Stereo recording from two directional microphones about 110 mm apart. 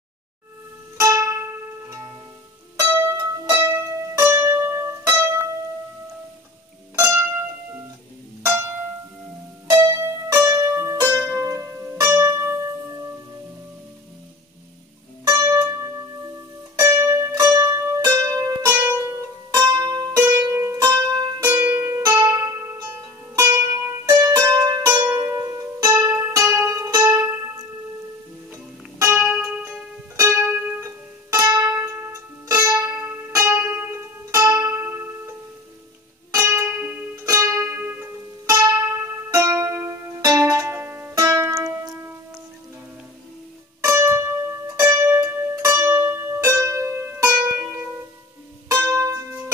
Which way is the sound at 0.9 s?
30° right (ahead or behind).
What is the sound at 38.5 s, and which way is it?
Music, 30° right (ahead or behind).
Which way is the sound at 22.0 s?
30° right (ahead or behind).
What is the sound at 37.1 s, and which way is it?
Music, 25° right (ahead or behind).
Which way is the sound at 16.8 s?
25° right (ahead or behind).